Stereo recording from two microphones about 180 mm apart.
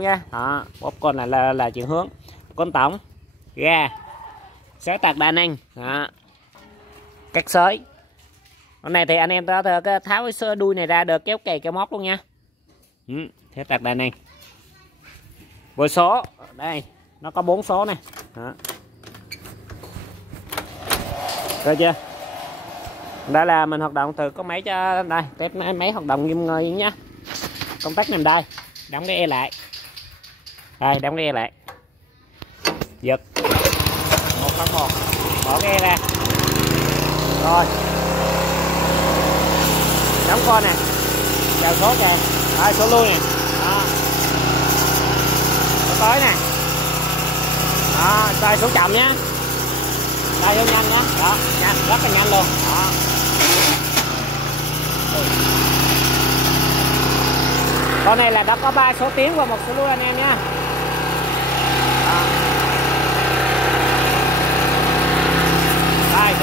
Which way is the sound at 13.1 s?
35° left (ahead or behind).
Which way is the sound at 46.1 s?
20° left (ahead or behind).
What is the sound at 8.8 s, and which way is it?
Speech, 20° left (ahead or behind).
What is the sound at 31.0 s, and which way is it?
Speech, 5° left (ahead or behind).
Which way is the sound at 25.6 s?
35° left (ahead or behind).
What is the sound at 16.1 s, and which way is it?
A man's voice, 20° left (ahead or behind).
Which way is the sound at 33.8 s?
15° left (ahead or behind).